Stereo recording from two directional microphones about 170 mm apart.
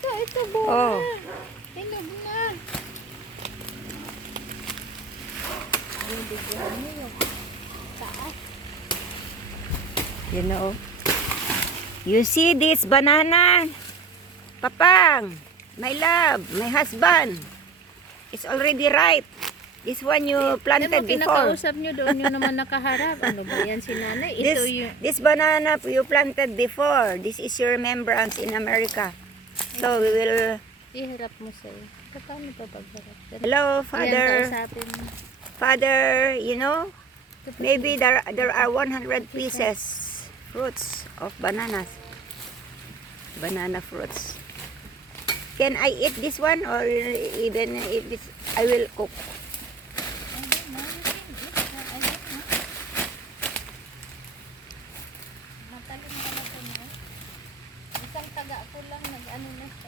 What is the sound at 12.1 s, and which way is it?
Speech, 50° left (ahead or behind).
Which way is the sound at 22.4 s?
90° left.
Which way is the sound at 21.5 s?
90° left.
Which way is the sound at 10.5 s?
30° left (ahead or behind).